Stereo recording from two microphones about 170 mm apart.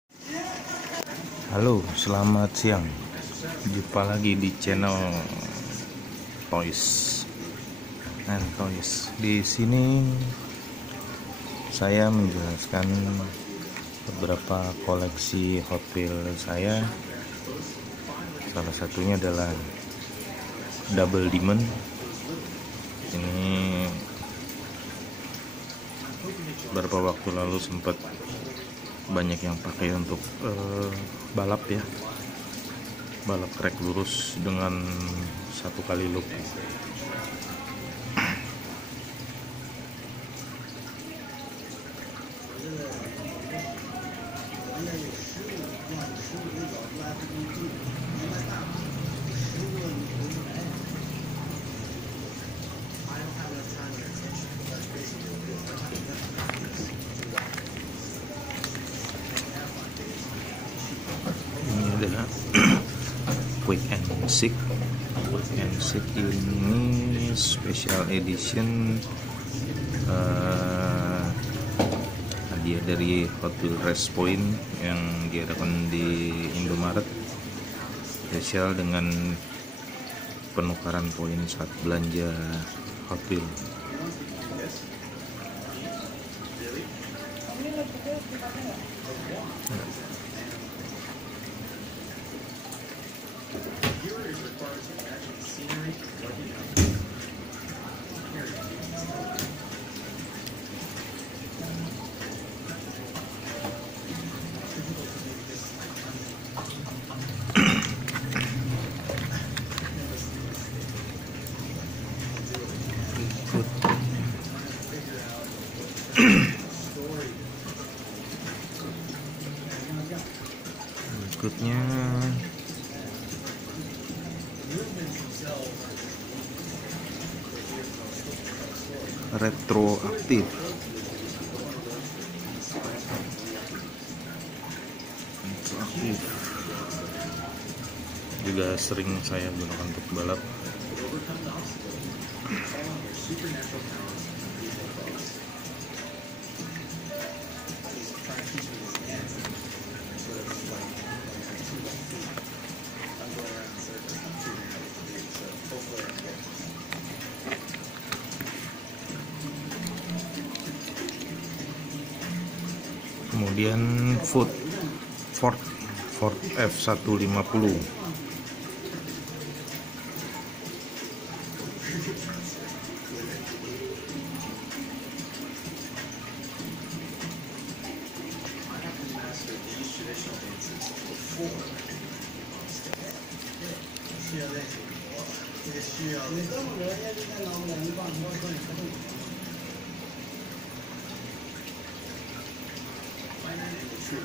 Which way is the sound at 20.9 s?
5° left (ahead or behind).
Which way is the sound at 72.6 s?
Centre (ahead or behind).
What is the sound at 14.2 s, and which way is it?
Speech, 25° left (ahead or behind).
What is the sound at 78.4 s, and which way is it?
Speech, centre (ahead or behind).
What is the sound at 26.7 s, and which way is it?
Speech, 5° left (ahead or behind).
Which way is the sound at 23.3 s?
5° left (ahead or behind).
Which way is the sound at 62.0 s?
Centre (ahead or behind).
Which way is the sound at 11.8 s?
20° left (ahead or behind).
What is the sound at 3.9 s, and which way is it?
Speech, 15° left (ahead or behind).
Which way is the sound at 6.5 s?
10° left (ahead or behind).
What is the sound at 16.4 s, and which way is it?
Speech, 5° left (ahead or behind).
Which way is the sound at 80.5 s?
Centre (ahead or behind).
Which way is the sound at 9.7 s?
25° left (ahead or behind).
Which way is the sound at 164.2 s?
5° right (ahead or behind).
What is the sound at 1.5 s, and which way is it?
Speech, 15° left (ahead or behind).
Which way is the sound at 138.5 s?
Centre (ahead or behind).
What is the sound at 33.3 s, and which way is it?
Speech, centre (ahead or behind).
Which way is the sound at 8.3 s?
5° left (ahead or behind).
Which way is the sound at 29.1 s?
Centre (ahead or behind).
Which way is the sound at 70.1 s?
Centre (ahead or behind).